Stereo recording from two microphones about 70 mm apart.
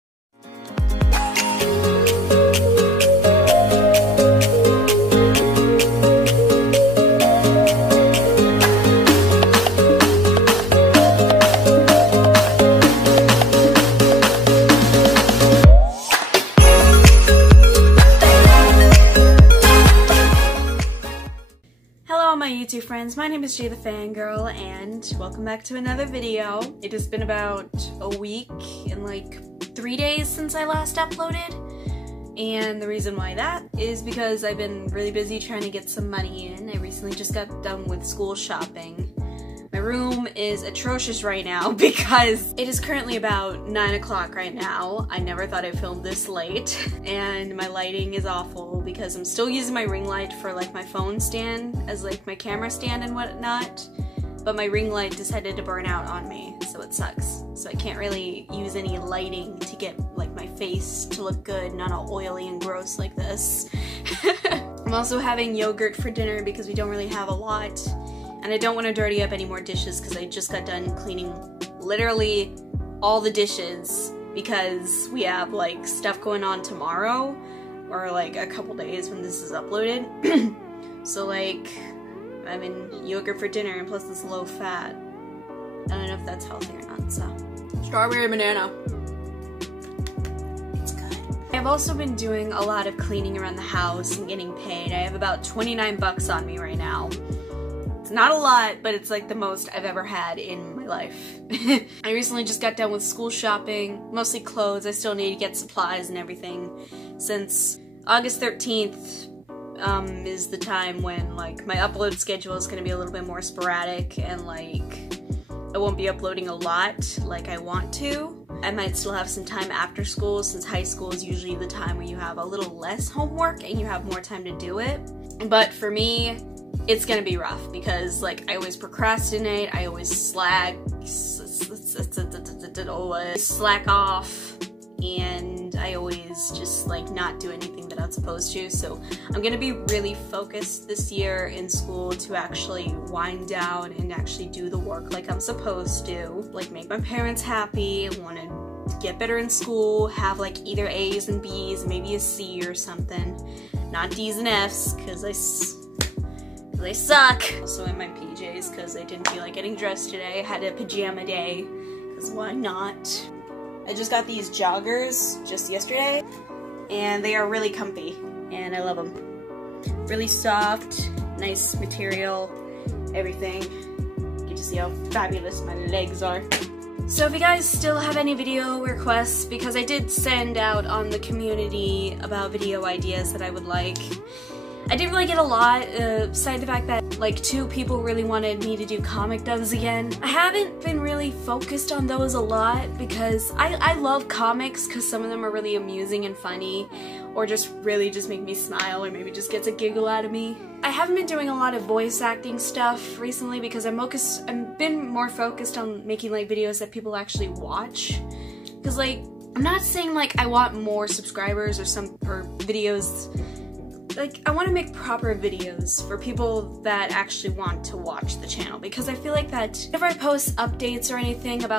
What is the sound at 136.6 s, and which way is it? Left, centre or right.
Speech, centre.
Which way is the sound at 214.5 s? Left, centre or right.
Centre.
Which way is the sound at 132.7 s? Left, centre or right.
Centre.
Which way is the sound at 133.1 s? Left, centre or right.
Centre.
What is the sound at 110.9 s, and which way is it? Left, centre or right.
Speech, centre.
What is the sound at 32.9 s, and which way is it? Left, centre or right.
A woman's voice, centre.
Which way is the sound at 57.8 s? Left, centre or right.
Centre.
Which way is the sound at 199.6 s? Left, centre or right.
Centre.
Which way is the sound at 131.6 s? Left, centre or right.
Centre.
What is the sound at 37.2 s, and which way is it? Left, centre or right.
A woman's voice, centre.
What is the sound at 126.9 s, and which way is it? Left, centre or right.
Speech, centre.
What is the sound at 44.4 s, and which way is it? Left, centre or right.
Speech, centre.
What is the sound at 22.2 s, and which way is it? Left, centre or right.
Speech, centre.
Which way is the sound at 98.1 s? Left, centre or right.
Centre.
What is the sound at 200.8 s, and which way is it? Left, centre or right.
A woman's voice, centre.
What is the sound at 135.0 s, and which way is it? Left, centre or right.
Music, centre.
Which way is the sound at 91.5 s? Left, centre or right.
Centre.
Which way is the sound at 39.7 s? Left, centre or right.
Centre.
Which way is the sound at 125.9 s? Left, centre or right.
Centre.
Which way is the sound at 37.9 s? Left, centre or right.
Centre.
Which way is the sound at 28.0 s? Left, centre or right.
Centre.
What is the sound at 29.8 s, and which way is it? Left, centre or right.
Speech, centre.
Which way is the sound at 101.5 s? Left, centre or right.
Centre.